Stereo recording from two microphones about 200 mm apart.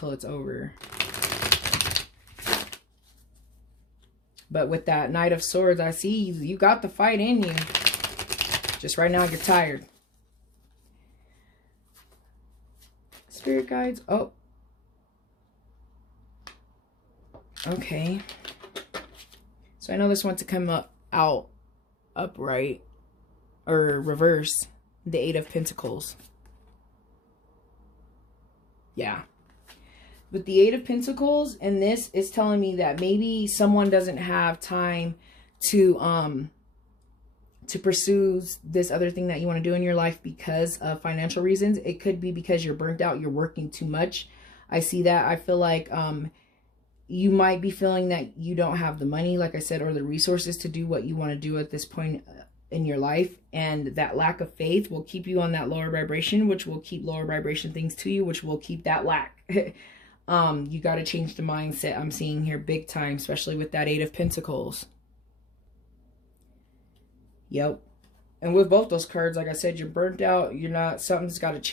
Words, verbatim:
till it's over. But with that Knight of Swords, I see you got the fight in you. Just right now, you're tired. Spirit guides. Oh. Okay. So I know this one to come up out upright or reverse. The Eight of Pentacles. Yeah. With the Eight of Pentacles, and this is telling me that maybe someone doesn't have time to um to pursue this other thing that you want to do in your life because of financial reasons. It could be because you're burnt out, you're working too much. I see that. I feel like um you might be feeling that you don't have the money, like I said, or the resources to do what you want to do at this point in your life, and that lack of faith will keep you on that lower vibration, which will keep lower vibration things to you, which will keep that lack. um you got to change the mindset. I'm seeing here big time, especially with that Eight of Pentacles. Yep. And with both those cards, like I said, you're burnt out, you're not, something's got to change.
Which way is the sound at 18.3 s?
20° left (ahead or behind).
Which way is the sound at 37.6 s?
40° left (ahead or behind).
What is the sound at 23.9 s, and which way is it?
Speech, 35° left (ahead or behind).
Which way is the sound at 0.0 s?
45° left (ahead or behind).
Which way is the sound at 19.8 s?
50° left (ahead or behind).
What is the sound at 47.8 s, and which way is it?
Speech, 45° left (ahead or behind).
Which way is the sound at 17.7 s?
45° left (ahead or behind).